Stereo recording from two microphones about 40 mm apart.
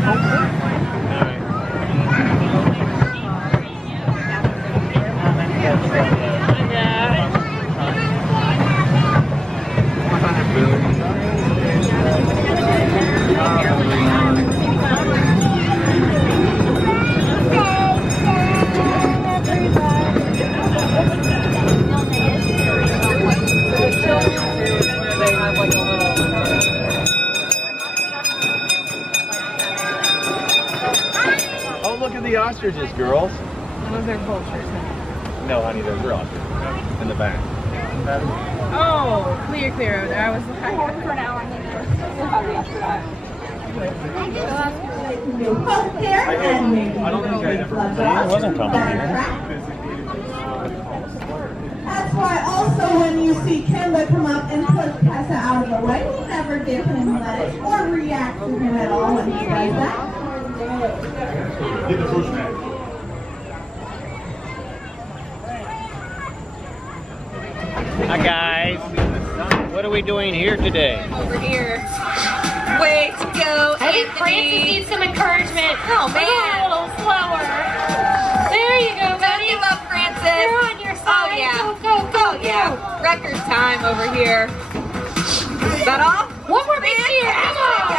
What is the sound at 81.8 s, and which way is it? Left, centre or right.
Speech, centre.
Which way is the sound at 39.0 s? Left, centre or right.
Centre.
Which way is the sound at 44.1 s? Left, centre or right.
Right.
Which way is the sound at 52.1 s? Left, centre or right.
Left.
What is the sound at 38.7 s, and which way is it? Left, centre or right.
Speech, centre.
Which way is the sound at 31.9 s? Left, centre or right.
Left.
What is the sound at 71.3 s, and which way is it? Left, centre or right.
A woman's voice, centre.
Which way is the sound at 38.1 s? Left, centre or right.
Centre.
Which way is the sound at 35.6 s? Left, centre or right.
Centre.